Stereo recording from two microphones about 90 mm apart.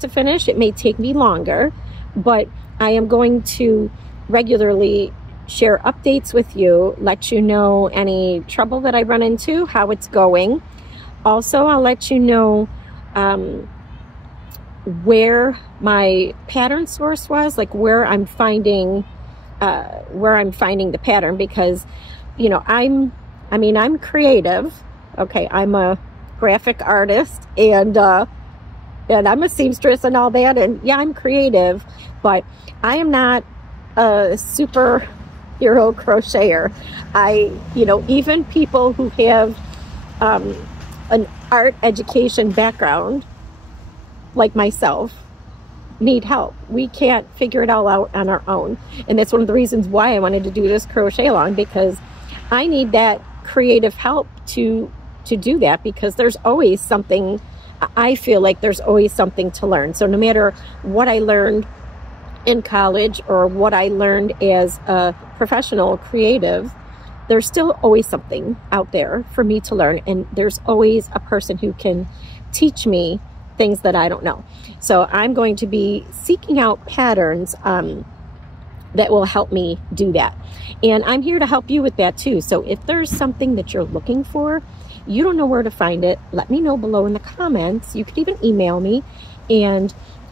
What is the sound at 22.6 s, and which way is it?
Speech, 45° right (ahead or behind).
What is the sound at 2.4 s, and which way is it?
Speech, 70° right (ahead or behind).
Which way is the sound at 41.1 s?
50° right (ahead or behind).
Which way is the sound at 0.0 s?
55° right (ahead or behind).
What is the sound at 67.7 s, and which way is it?
A woman's voice, 55° right (ahead or behind).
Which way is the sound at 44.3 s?
50° right (ahead or behind).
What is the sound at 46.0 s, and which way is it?
Speech, 50° right (ahead or behind).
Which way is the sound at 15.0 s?
60° right (ahead or behind).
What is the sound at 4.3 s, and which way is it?
Speech, 55° right (ahead or behind).